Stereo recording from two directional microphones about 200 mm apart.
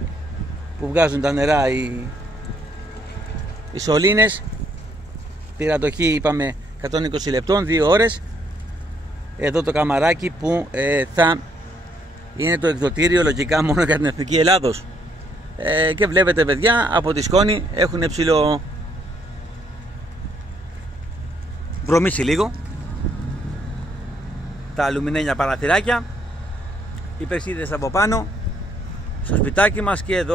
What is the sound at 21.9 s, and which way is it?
Speech, 10° left (ahead or behind).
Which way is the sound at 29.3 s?
10° left (ahead or behind).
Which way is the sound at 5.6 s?
5° right (ahead or behind).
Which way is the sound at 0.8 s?
5° right (ahead or behind).